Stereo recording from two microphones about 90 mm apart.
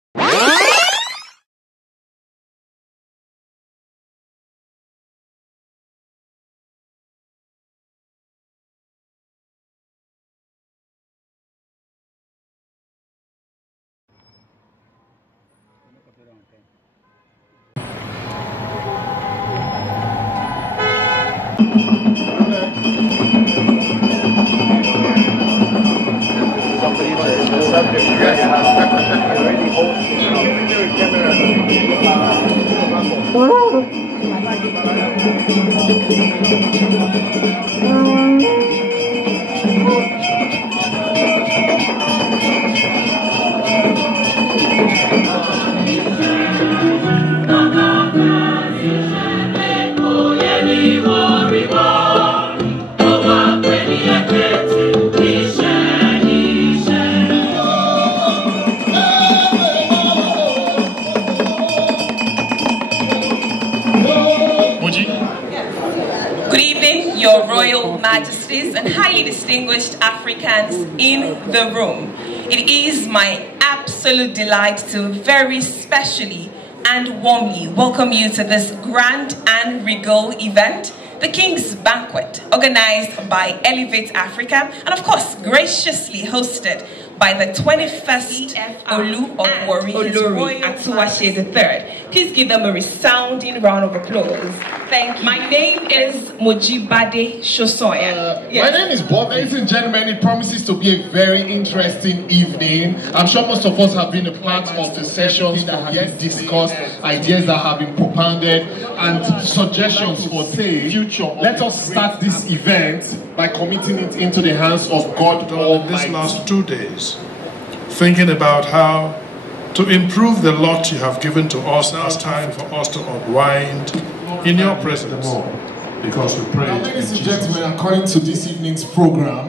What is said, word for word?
Somebody says the subject already hosting. Your Royal Majesties and highly distinguished Africans in the room. It is my absolute delight to very specially and warmly welcome you to this grand and regal event, the King's Banquet, organized by Elevate Africa and of course graciously hosted by the twenty-first Olu Okwori Atuwashe the third. Please give them a resounding round of applause. Thank you. My name is Mojibade Shosoya. Uh, yes. My name is Bob. Ladies and gentlemen, it promises to be a very interesting evening. I'm sure most of us have been a part of the sessions that have been discussed, ideas that have been propounded, and suggestions for the future. Let us start this event by committing it into the hands of God Almighty. This last two days, thinking about how to improve the lot you have given to us. Now it's time for us to unwind in your presence. Because we pray. Ladies and gentlemen, according to this evening's program,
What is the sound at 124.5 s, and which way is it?
Speech, 10° left (ahead or behind).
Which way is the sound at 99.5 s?
20° left (ahead or behind).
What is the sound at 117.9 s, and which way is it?
A man's voice, 5° left (ahead or behind).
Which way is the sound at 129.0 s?
5° right (ahead or behind).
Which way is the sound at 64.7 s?
15° right (ahead or behind).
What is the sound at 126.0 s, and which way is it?
Speech, 15° left (ahead or behind).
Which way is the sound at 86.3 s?
10° right (ahead or behind).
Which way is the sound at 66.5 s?
15° right (ahead or behind).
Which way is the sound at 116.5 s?
5° left (ahead or behind).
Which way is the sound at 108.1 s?
20° left (ahead or behind).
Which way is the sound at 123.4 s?
10° left (ahead or behind).